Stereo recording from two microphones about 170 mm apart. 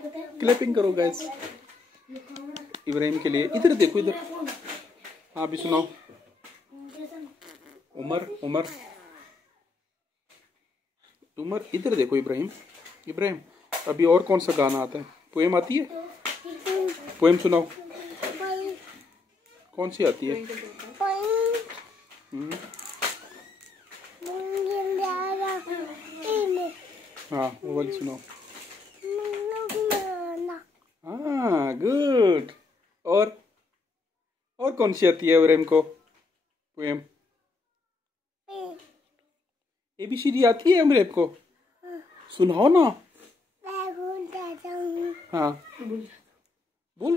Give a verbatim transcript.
Clapping करो guys Ibrahim के लिए। इधर देखो इधर, आप भी सुनाओ। उमर उमर उमर इधर देखो इब्राहिम इब्राहिम अभी और कौन सा गाना आता है? पोएम आती है? पोएम सुनाओ, कौन सी आती है? हाँ वो वाली सुनाओ। हाँ गुड। और और कौन सी आती है इब्राहिम को पोएम? एबीसीडी आती है इब्राहिम को? सुनाओ ना। हाँ बोल।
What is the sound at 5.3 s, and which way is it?
Speech, 10° right (ahead or behind).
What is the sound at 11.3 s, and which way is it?
Speech, 15° right (ahead or behind).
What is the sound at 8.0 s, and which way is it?
Speech, 30° right (ahead or behind).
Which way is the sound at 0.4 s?
25° right (ahead or behind).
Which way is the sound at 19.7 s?
20° right (ahead or behind).